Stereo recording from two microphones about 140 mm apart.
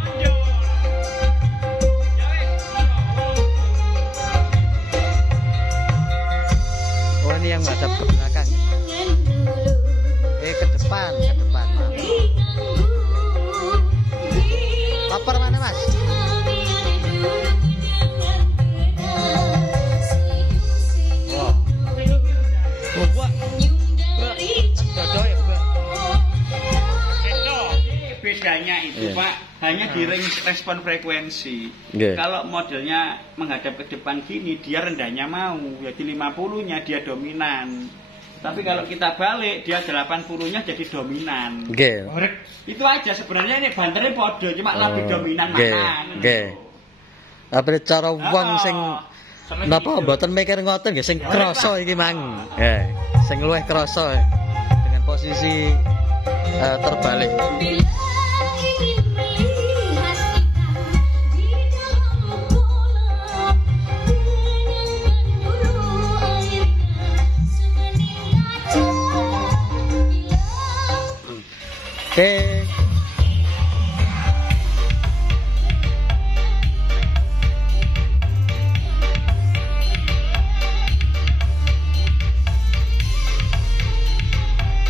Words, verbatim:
Oh, ini yang madhab ke belakang. Eh, ke depan, ke depan, maaf. Koper mana, Mas? Wow. Oh, buat. Dodo ya, Mbak. Itu bedanya itu, yeah. Pak, hanya di ring respon frekuensi. Yeah. Kalau modelnya menghadap ke depan gini, dia rendahnya mau, jadi lima puluh-nya dia dominan. Tapi kalau kita balik, dia delapan puluh-nya jadi dominan. Okay. Itu aja sebenarnya, ini banternya podo, cuma oh. lebih dominan okay. makan. Oke. Tapi cara wong oh. sing napa mboten mikir ngoten nggih, sing krasa iki mang. Nggih, sing luwih krasa dengan posisi uh, terbalik. Oke. Okay.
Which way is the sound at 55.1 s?
25° left (ahead or behind).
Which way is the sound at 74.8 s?
Centre (ahead or behind).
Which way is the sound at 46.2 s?
15° left (ahead or behind).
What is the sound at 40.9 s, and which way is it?
A man's voice, 20° right (ahead or behind).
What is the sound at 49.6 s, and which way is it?
A man's voice, 30° left (ahead or behind).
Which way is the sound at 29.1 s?
90° right.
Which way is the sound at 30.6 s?
15° right (ahead or behind).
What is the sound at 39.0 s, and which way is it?
Speech, 5° right (ahead or behind).